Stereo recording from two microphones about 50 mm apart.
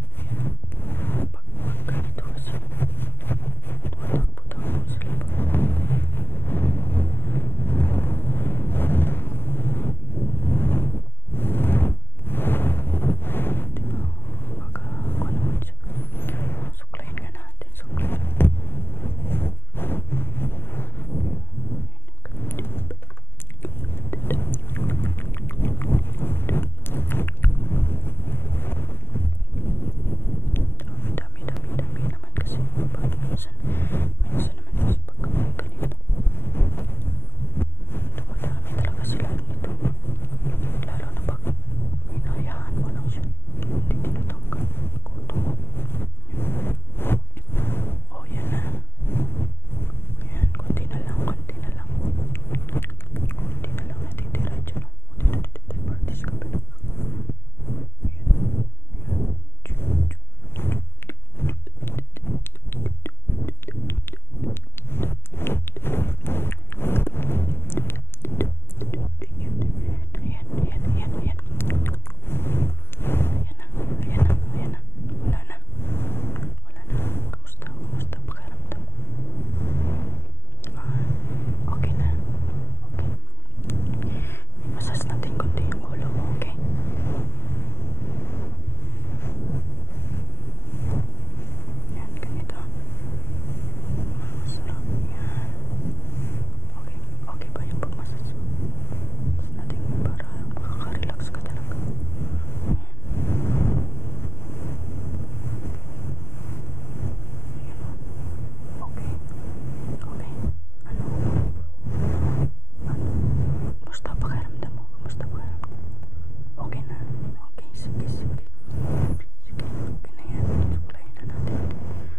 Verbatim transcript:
Pag, pag ganito kasi tumatakbo-takbo sa labas. Diba? Pag ako naman siya, suklayin ka natin, suklayin. Dami-dami-dami naman kasi pag minsan, minsan naman is pag ganito. Dumadami talaga sila nito. Lalo na pag inayahan mo lang siya. Hindi tinatanggal. Kuto. Oh, yan na. Ayan, konti na lang, konti na lang. Konti na lang natitira dyan. Dito, dito, dito, parties ka ba? Ayan, ayan.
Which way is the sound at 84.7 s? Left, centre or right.
Left.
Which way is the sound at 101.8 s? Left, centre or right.
Left.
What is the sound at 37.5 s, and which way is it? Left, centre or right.
Music, left.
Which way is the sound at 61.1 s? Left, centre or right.
Left.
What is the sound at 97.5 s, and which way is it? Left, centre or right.
Whispering, left.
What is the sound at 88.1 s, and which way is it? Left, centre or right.
Waves, left.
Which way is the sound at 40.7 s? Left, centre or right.
Left.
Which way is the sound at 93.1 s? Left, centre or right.
Left.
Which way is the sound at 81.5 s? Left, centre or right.
Left.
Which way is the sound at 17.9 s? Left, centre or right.
Left.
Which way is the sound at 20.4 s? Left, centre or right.
Left.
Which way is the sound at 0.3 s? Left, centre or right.
Left.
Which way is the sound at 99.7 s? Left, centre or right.
Left.